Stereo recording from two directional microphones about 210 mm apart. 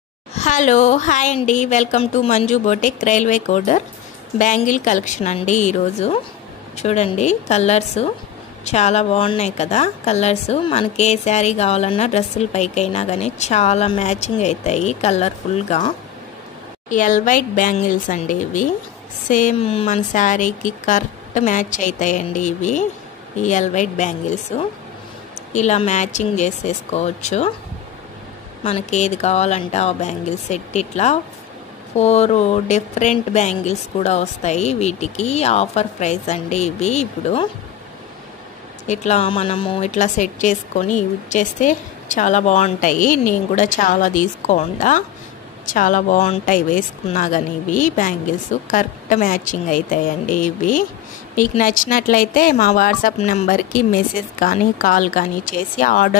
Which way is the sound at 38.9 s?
30° left (ahead or behind).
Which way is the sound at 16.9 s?
40° left (ahead or behind).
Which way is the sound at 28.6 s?
30° left (ahead or behind).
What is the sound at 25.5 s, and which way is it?
Speech, 35° left (ahead or behind).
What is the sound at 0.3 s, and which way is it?
A woman's voice, 35° left (ahead or behind).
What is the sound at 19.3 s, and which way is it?
Speech, 35° left (ahead or behind).